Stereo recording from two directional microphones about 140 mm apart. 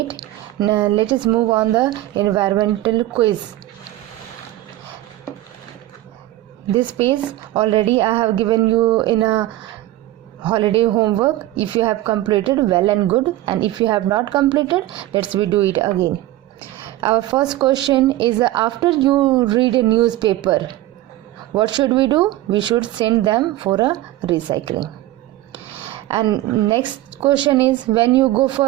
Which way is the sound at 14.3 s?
35° right (ahead or behind).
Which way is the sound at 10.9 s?
30° right (ahead or behind).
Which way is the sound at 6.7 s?
40° right (ahead or behind).